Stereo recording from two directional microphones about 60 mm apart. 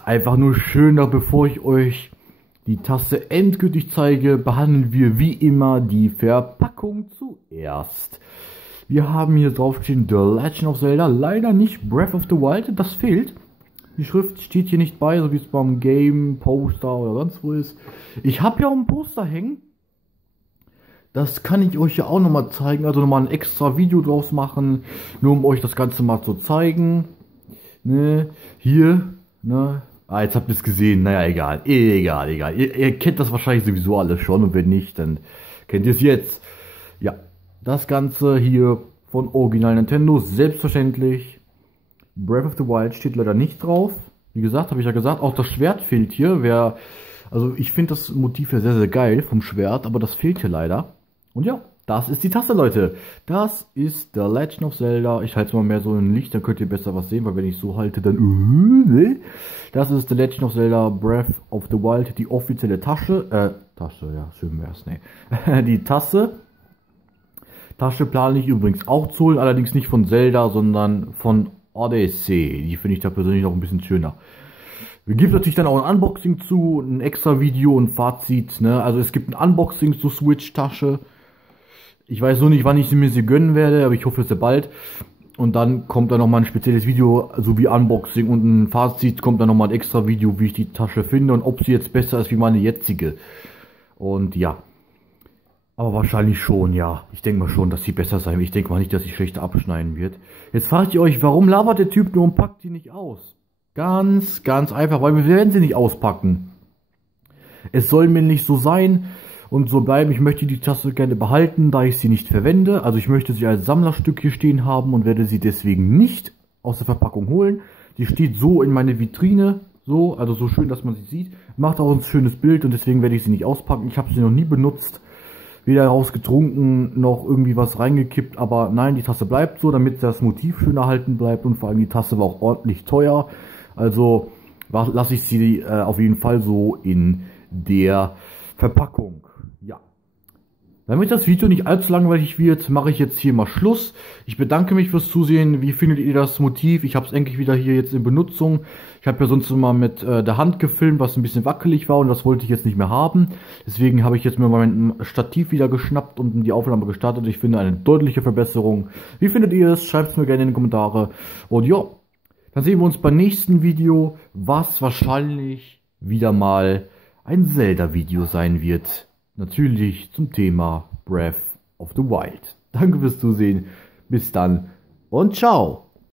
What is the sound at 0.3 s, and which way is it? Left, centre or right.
Speech, right.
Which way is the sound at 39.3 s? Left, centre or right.
Right.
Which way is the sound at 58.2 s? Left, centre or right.
Right.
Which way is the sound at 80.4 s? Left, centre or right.
Centre.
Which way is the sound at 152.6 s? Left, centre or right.
Right.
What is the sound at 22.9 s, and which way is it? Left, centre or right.
Speech, centre.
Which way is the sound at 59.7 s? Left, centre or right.
Right.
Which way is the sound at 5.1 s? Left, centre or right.
Right.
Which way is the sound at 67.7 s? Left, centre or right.
Right.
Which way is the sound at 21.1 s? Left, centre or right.
Left.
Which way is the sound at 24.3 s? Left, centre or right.
Right.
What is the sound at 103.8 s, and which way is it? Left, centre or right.
Speech, centre.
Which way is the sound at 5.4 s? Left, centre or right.
Right.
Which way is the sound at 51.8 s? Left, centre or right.
Right.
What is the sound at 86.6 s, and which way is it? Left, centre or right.
Speech, right.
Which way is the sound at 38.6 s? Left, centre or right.
Right.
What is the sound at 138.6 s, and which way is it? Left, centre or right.
Speech, right.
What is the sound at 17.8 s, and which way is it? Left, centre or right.
Speech, centre.